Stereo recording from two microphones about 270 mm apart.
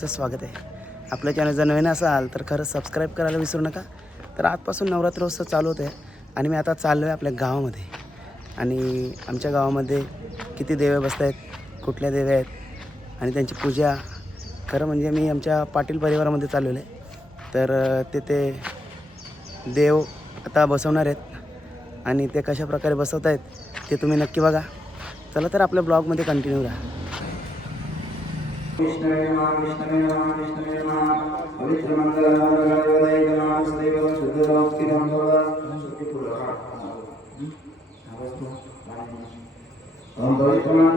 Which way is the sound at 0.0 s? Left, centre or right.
Centre.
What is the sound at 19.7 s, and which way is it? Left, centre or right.
Speech, centre.